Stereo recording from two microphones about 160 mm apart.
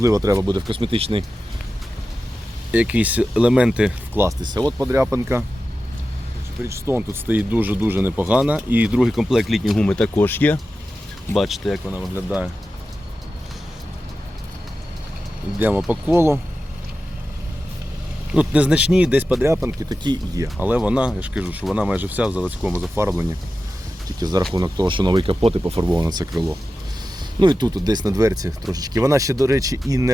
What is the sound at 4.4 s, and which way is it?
Speech, 25° right (ahead or behind).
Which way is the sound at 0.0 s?
20° right (ahead or behind).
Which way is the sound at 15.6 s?
10° right (ahead or behind).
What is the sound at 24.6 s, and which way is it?
Speech, 25° right (ahead or behind).